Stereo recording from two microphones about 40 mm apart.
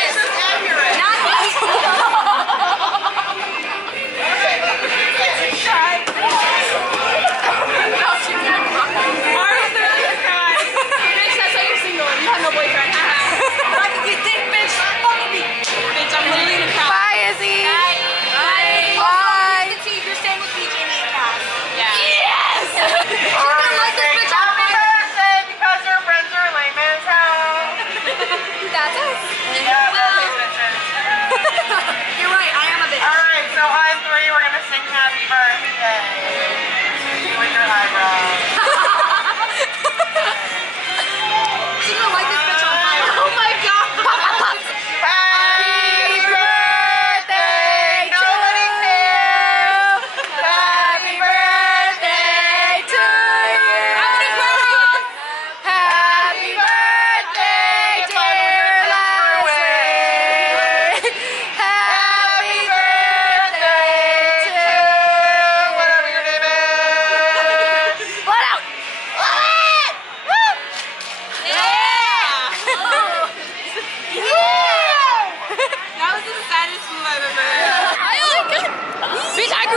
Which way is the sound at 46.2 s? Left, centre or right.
Left.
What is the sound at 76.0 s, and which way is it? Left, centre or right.
Chatter, centre.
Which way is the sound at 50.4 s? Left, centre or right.
Left.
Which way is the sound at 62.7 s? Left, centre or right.
Left.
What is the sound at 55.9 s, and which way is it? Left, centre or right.
Child singing, left.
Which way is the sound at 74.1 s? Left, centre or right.
Centre.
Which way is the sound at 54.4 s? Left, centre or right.
Centre.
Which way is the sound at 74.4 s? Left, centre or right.
Left.